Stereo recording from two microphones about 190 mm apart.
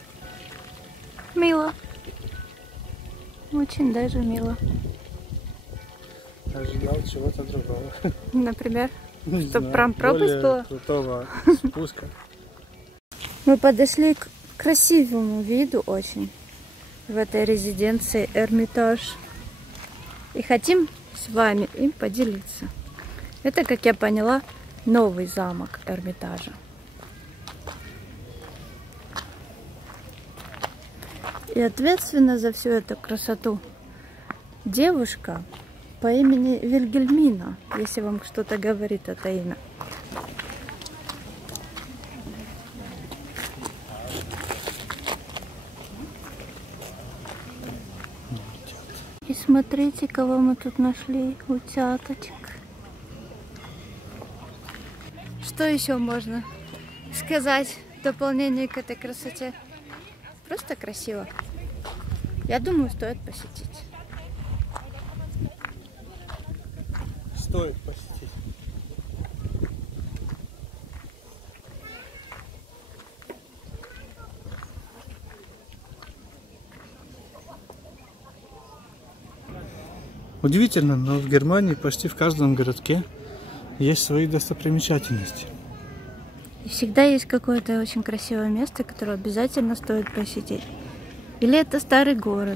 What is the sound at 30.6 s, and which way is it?
Walk, 25° right (ahead or behind).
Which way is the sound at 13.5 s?
15° right (ahead or behind).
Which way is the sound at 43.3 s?
20° right (ahead or behind).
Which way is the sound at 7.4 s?
25° left (ahead or behind).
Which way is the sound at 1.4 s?
5° right (ahead or behind).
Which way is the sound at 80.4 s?
30° left (ahead or behind).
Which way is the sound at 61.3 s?
20° left (ahead or behind).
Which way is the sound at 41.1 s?
15° right (ahead or behind).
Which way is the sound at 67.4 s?
35° left (ahead or behind).